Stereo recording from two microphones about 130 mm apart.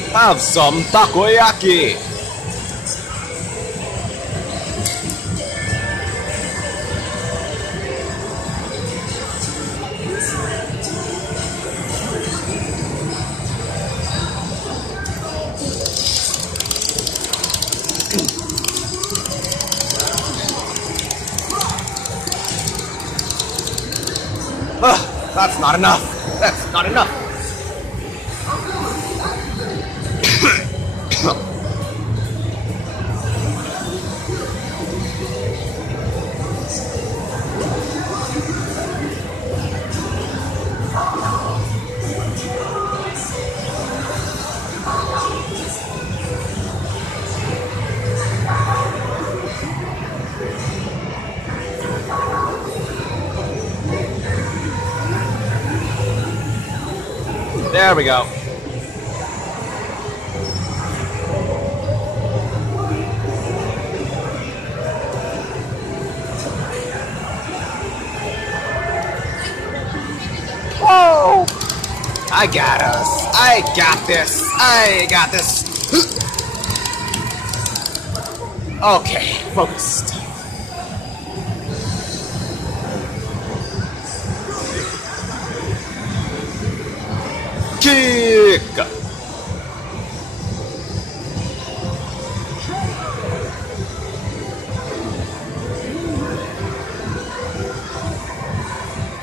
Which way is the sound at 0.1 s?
20° left (ahead or behind).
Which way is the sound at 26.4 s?
Centre (ahead or behind).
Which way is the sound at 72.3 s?
10° left (ahead or behind).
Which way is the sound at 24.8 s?
15° left (ahead or behind).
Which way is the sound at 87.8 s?
15° left (ahead or behind).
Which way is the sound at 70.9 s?
15° left (ahead or behind).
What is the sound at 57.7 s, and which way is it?
Speech, 15° left (ahead or behind).